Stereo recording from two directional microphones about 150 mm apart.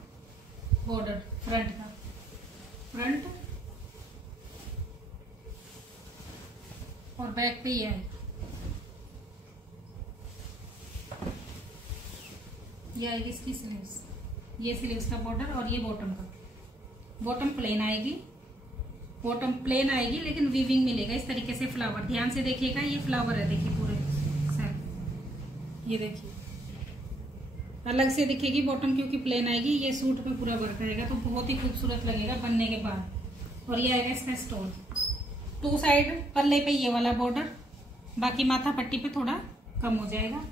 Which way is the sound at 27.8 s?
45° right (ahead or behind).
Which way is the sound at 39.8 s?
15° right (ahead or behind).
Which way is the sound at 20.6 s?
Centre (ahead or behind).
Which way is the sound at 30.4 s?
65° right (ahead or behind).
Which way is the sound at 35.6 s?
5° left (ahead or behind).